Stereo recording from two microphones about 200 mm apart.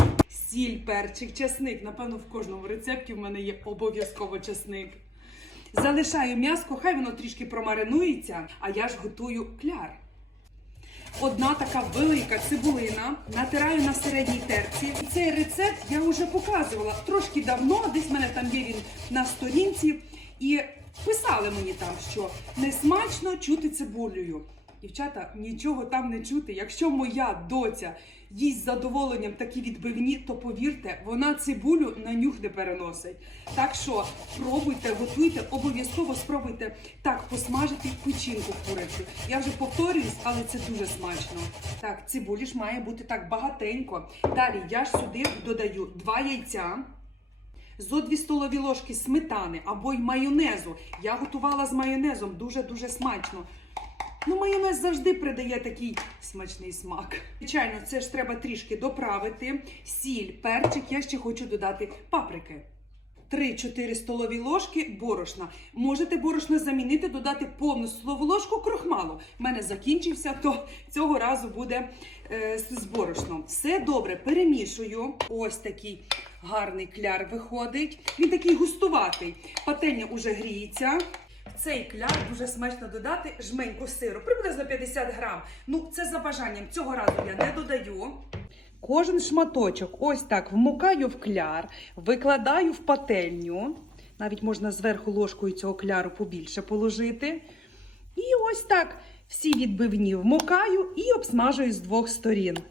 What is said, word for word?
Сіль, перчик, часник. Напевно, в кожному рецепті в мене є обов'язково часник. Залишаю м'яско, хай воно трішки промаринується, а я ж готую кляр. Одна така велика цибулина, натираю на середній терці. Цей рецепт я вже показувала трошки давно, десь в мене там є він на сторінці. І писали мені там, що не смачно чути цибулею. Дівчата, нічого там не чути. Якщо моя доця їсть з задоволенням такі відбивні, то повірте, вона цибулю на нюх не переносить. Так що пробуйте, готуйте, обов'язково спробуйте так посмажити печінку курицю. Я вже повторююсь, але це дуже смачно. Так, цибулі ж має бути так багатенько. Далі я ж сюди додаю два яйця. Зо дві столові ложки сметани або й майонезу. Я готувала з майонезом, дуже-дуже смачно. Ну, майонез завжди придає такий смачний смак. Звичайно, це ж треба трішки доправити. Сіль, перчик, я ще хочу додати паприки. три-чотири столові ложки борошна. Можете борошно замінити, додати повну столову ложку крохмалу. У мене закінчився, то цього разу буде е, з борошном. Все добре перемішую. Ось такий гарний кляр виходить. Він такий густуватий. Пательня уже гріється. В цей кляр дуже смачно додати жменьку сиру, приблизно п'ятдесят грам. Ну, це за бажанням. Цього разу я не додаю. Кожен шматочок ось так вмукаю в кляр, викладаю в пательню. Навіть можна зверху ложкою цього кляру побільше положити. І ось так всі відбивні вмукаю і обсмажую з двох сторін.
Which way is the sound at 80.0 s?
30° left (ahead or behind).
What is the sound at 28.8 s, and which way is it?
Speech, centre (ahead or behind).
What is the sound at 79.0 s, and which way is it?
Speech, centre (ahead or behind).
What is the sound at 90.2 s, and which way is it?
Speech, 5° left (ahead or behind).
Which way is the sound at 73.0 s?
Centre (ahead or behind).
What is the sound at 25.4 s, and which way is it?
Speech, centre (ahead or behind).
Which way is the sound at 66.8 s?
Centre (ahead or behind).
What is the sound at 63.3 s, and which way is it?
Speech, centre (ahead or behind).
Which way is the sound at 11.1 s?
Centre (ahead or behind).